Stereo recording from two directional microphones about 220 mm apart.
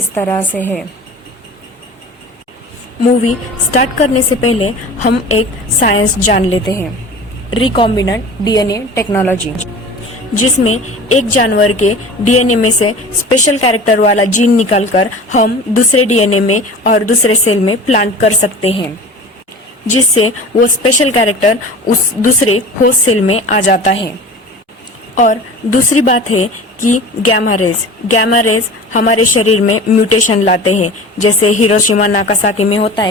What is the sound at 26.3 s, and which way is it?
A woman's voice, 80° left.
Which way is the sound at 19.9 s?
75° left (ahead or behind).